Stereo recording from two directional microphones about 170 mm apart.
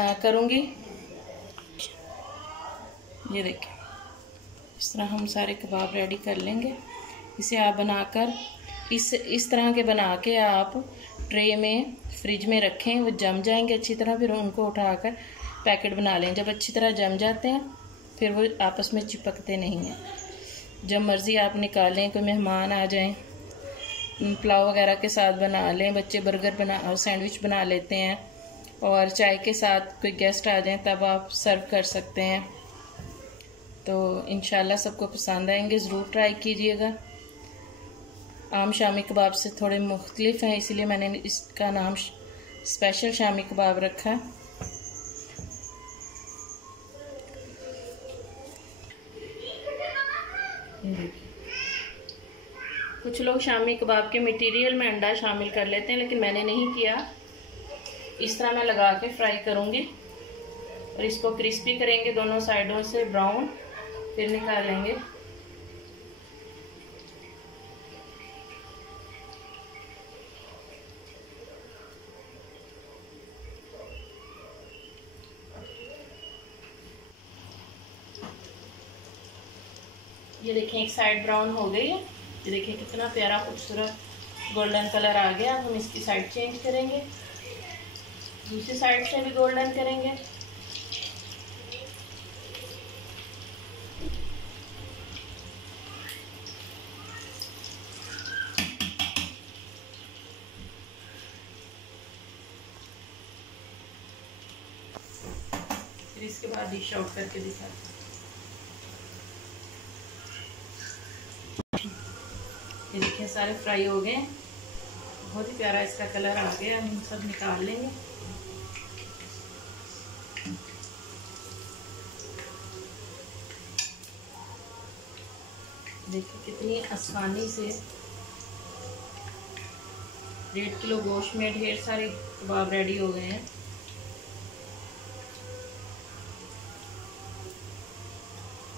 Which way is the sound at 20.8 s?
55° left (ahead or behind).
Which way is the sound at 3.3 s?
55° left (ahead or behind).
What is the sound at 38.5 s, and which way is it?
A woman's voice, 60° left (ahead or behind).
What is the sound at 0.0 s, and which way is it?
A woman's voice, 60° left (ahead or behind).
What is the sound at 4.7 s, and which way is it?
A woman's voice, 55° left (ahead or behind).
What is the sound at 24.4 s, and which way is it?
A woman's voice, 60° left (ahead or behind).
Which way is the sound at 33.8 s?
60° left (ahead or behind).